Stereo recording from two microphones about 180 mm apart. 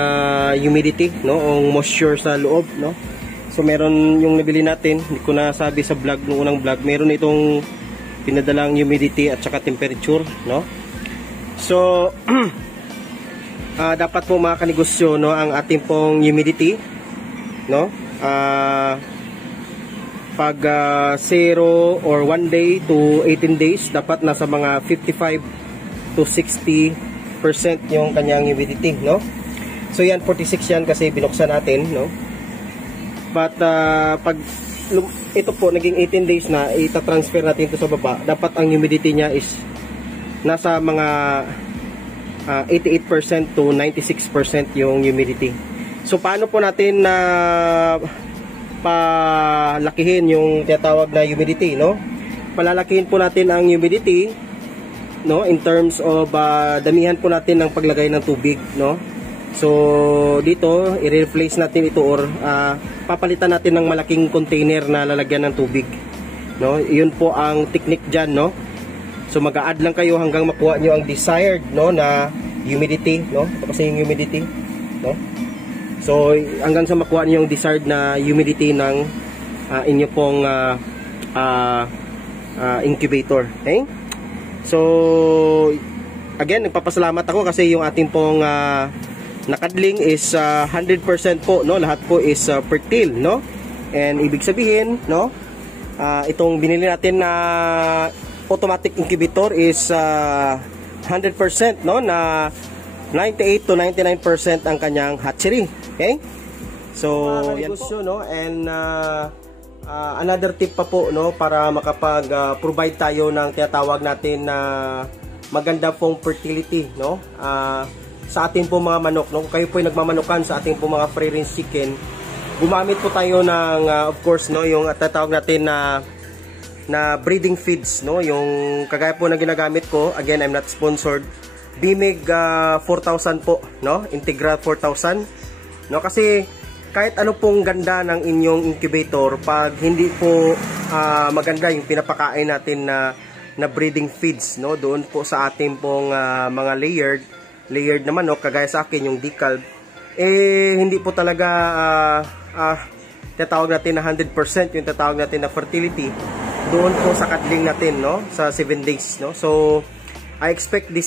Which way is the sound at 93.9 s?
10° right (ahead or behind).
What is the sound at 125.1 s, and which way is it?
Speech, 25° left (ahead or behind).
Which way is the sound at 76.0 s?
10° right (ahead or behind).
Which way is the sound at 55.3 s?
10° right (ahead or behind).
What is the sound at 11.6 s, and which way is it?
Speech, centre (ahead or behind).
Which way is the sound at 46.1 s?
Centre (ahead or behind).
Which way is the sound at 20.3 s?
5° right (ahead or behind).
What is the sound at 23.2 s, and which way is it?
Speech, 10° right (ahead or behind).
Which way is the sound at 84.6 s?
10° left (ahead or behind).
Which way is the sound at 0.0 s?
10° right (ahead or behind).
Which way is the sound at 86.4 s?
Centre (ahead or behind).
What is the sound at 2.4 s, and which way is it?
Speech, 20° right (ahead or behind).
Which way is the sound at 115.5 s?
15° left (ahead or behind).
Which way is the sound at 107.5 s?
15° left (ahead or behind).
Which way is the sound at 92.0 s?
Centre (ahead or behind).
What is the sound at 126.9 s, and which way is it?
Speech, 10° left (ahead or behind).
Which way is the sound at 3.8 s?
5° right (ahead or behind).